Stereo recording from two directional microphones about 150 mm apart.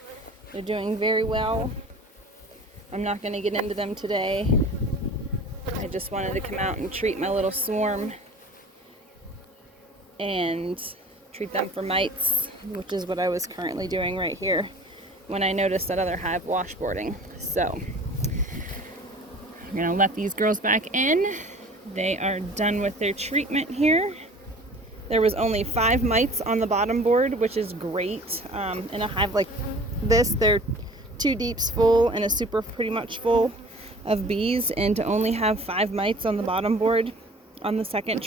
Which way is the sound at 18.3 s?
60° right (ahead or behind).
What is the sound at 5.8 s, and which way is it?
Speech, 40° right (ahead or behind).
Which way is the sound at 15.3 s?
45° right (ahead or behind).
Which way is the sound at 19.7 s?
65° right (ahead or behind).